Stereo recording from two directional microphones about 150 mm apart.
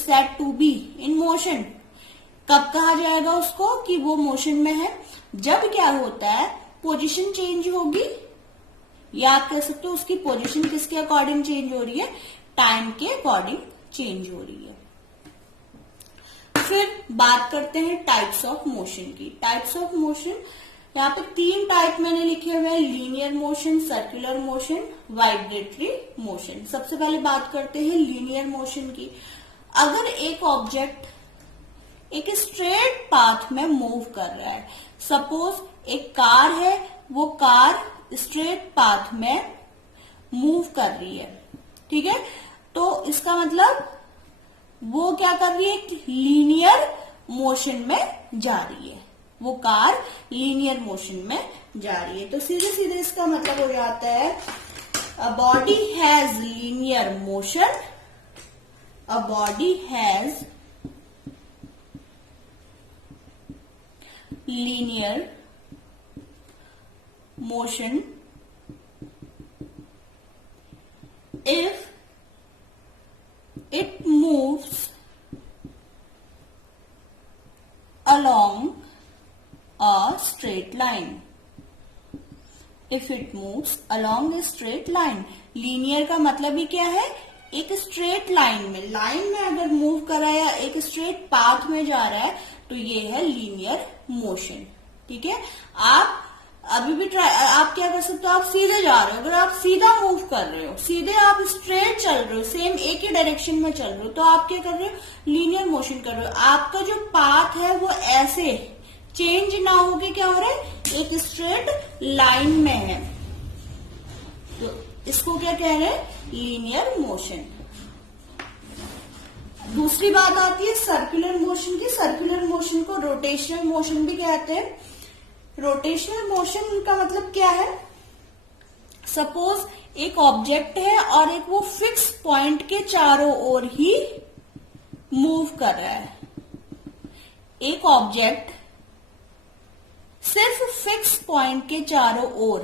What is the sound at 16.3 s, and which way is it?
Speech, 40° left (ahead or behind).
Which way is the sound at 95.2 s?
35° left (ahead or behind).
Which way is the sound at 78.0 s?
35° left (ahead or behind).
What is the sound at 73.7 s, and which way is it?
Speech, 40° left (ahead or behind).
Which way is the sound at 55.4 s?
40° left (ahead or behind).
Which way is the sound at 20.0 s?
35° left (ahead or behind).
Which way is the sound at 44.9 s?
35° left (ahead or behind).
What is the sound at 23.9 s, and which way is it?
A woman's voice, 35° left (ahead or behind).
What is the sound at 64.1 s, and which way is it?
A woman's voice, 35° left (ahead or behind).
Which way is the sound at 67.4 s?
40° left (ahead or behind).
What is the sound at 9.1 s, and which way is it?
Speech, 35° left (ahead or behind).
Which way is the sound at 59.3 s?
40° left (ahead or behind).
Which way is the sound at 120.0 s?
35° left (ahead or behind).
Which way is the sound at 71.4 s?
45° left (ahead or behind).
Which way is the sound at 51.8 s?
45° left (ahead or behind).